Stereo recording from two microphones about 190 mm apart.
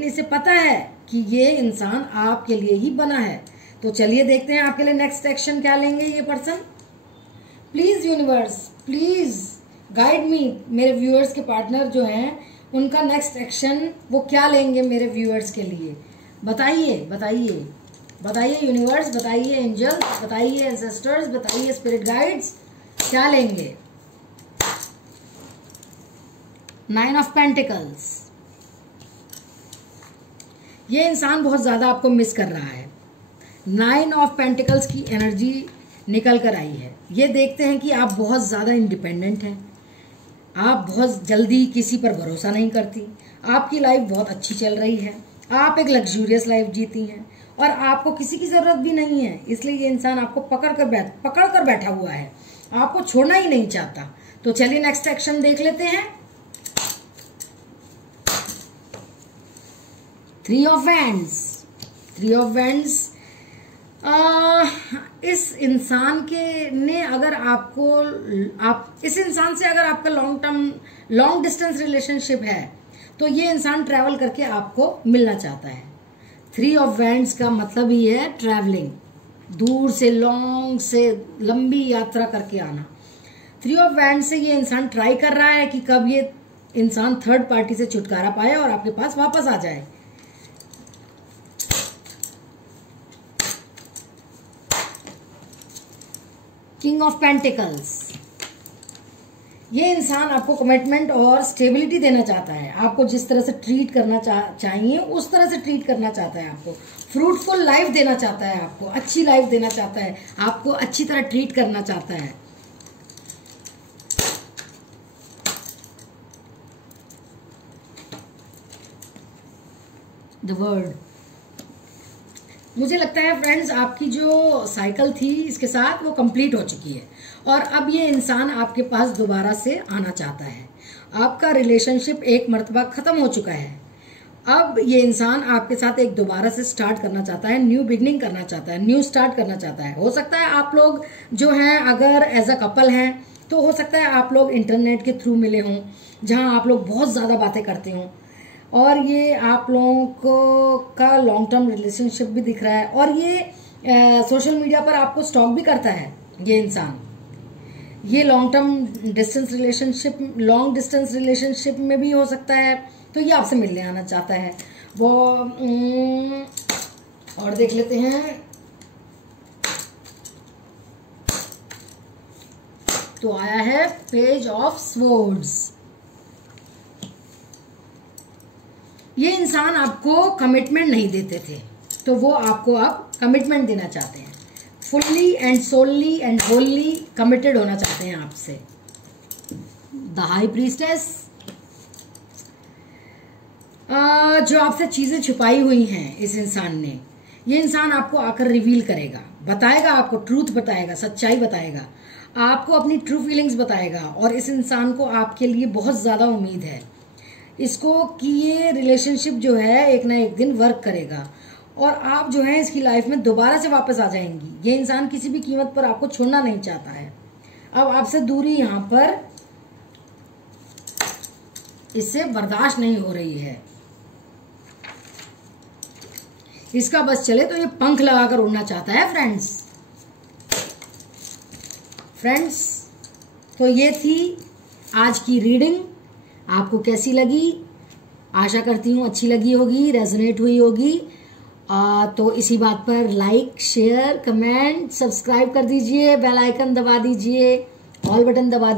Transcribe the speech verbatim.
इसे पता है कि ये इंसान आपके लिए ही बना है। तो चलिए देखते हैं आपके लिए नेक्स्ट एक्शन क्या लेंगे ये person. Please universe, please guide me. मेरे व्यूअर्स के पार्टनर जो हैं उनका नेक्स्ट एक्शन वो क्या लेंगे मेरे व्यूअर्स के लिए, बताइए बताइए बताइए यूनिवर्स, बताइए एंजल्स, बताइए एंसेस्टर्स, बताइए स्पिरिट गाइड्स, क्या लेंगे। Nine of pentacles. ये इंसान बहुत ज्यादा आपको मिस कर रहा है। नाइन ऑफ पेंटिकल्स की एनर्जी निकल कर आई है। ये देखते हैं कि आप बहुत ज्यादा इंडिपेंडेंट हैं, आप बहुत जल्दी किसी पर भरोसा नहीं करती, आपकी लाइफ बहुत अच्छी चल रही है, आप एक लग्जूरियस लाइफ जीती हैं और आपको किसी की जरूरत भी नहीं है। इसलिए ये इंसान आपको पकड़ कर बैठ पकड़ कर बैठा हुआ है, आपको छोड़ना ही नहीं चाहता। तो चलिए नेक्स्ट एक्शन देख लेते हैं। Three of wands. Three of wands, इस इंसान के ने अगर आपको आप इस इंसान से अगर आपका long term long distance relationship है तो ये इंसान ट्रैवल करके आपको मिलना चाहता है। थ्री ऑफ वैंड्स का मतलब ही है ट्रैवलिंग, दूर से लॉन्ग से लंबी यात्रा करके आना। थ्री ऑफ वैंड्स से ये इंसान ट्राई कर रहा है कि कब ये इंसान थर्ड पार्टी से छुटकारा पाए और आपके पास वापस आ जाए। किंग ऑफ पेंटिकल्स, ये इंसान आपको कमिटमेंट और स्टेबिलिटी देना चाहता है, आपको जिस तरह से ट्रीट करना चा, चाहिए उस तरह से ट्रीट करना चाहता है, आपको फ्रूटफुल लाइफ देना चाहता है, आपको अच्छी लाइफ देना चाहता है, आपको अच्छी तरह ट्रीट करना चाहता है। द वर्ड, मुझे लगता है फ्रेंड्स आपकी जो साइकिल थी इसके साथ वो कंप्लीट हो चुकी है और अब ये इंसान आपके पास दोबारा से आना चाहता है। आपका रिलेशनशिप एक मर्तबा खत्म हो चुका है, अब ये इंसान आपके साथ एक दोबारा से स्टार्ट करना चाहता है, न्यू बिगनिंग करना चाहता है, न्यू स्टार्ट करना चाहता है। हो सकता है आप लोग जो हैं अगर एज अ कपल हैं तो हो सकता है आप लोग इंटरनेट के थ्रू मिले हों जहां आप लोग बहुत ज्यादा बातें करते हों और ये आप लोगों को का लॉन्ग टर्म रिलेशनशिप भी दिख रहा है और ये सोशल मीडिया पर आपको स्टॉक भी करता है। ये इंसान ये long term distance relationship long distance relationship में भी हो सकता है, तो ये आपसे मिलने आना चाहता है वो। और देख लेते हैं, तो आया है पेज ऑफ स्वॉर्ड्स। ये इंसान आपको कमिटमेंट नहीं देते थे तो वो आपको अब कमिटमेंट देना चाहते हैं, fully and solely and Holi committed होना चाहते हैं आपसे। द हाई प्रीस्टेस, जो आपसे चीजें छुपाई हुई हैं इस इंसान ने, ये इंसान आपको आकर रिवील करेगा, बताएगा, आपको ट्रूथ बताएगा, सच्चाई बताएगा, आपको अपनी ट्रू फीलिंग्स बताएगा और इस इंसान को आपके लिए बहुत ज्यादा उम्मीद है इसको कि ये रिलेशनशिप जो है एक ना एक दिन वर्क करेगा और आप जो है इसकी लाइफ में दोबारा से वापस आ जाएंगी। ये इंसान किसी भी कीमत पर आपको छोड़ना नहीं चाहता है। अब आपसे दूरी यहां पर इससे बर्दाश्त नहीं हो रही है, इसका बस चले तो ये पंख लगाकर उड़ना चाहता है फ्रेंड्स फ्रेंड्स तो ये थी आज की रीडिंग। आपको कैसी लगी? आशा करती हूँ अच्छी लगी होगी, रेजोनेट हुई होगी। आ, तो इसी बात पर लाइक, शेयर, कमेंट, सब्सक्राइब कर दीजिए, बेल आइकन दबा दीजिए, ऑल बटन दबा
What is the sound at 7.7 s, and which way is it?
A woman's voice, 70° left (ahead or behind).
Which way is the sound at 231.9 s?
60° left (ahead or behind).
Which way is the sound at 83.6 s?
65° left (ahead or behind).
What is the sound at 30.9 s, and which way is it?
A woman's voice, 65° left (ahead or behind).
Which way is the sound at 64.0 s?
65° left (ahead or behind).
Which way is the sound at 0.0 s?
65° left (ahead or behind).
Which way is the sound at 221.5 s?
70° left (ahead or behind).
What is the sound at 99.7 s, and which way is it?
A woman's voice, 65° left (ahead or behind).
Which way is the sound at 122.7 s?
70° left (ahead or behind).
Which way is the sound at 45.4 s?
65° left (ahead or behind).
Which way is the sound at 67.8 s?
65° left (ahead or behind).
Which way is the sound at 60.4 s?
55° left (ahead or behind).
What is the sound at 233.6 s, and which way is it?
Speech, 60° left (ahead or behind).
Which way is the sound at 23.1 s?
70° left (ahead or behind).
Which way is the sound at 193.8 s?
65° left (ahead or behind).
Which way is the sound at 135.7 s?
65° left (ahead or behind).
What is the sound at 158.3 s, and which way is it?
A woman's voice, 65° left (ahead or behind).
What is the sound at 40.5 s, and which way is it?
A woman's voice, 65° left (ahead or behind).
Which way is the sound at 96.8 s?
60° left (ahead or behind).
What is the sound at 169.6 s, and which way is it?
Coin, 65° left (ahead or behind).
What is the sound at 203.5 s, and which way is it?
A woman's voice, 65° left (ahead or behind).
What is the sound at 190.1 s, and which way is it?
Speech, 60° left (ahead or behind).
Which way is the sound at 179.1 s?
65° left (ahead or behind).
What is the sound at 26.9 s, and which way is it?
A woman's voice, 60° left (ahead or behind).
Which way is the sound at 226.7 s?
60° left (ahead or behind).